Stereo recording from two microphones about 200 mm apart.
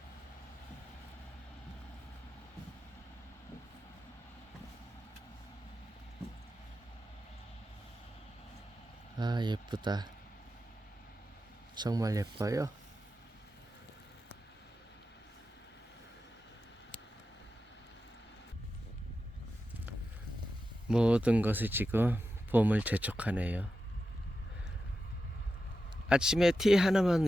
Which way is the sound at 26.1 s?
5° right (ahead or behind).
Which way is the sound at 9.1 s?
20° right (ahead or behind).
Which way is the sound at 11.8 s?
20° right (ahead or behind).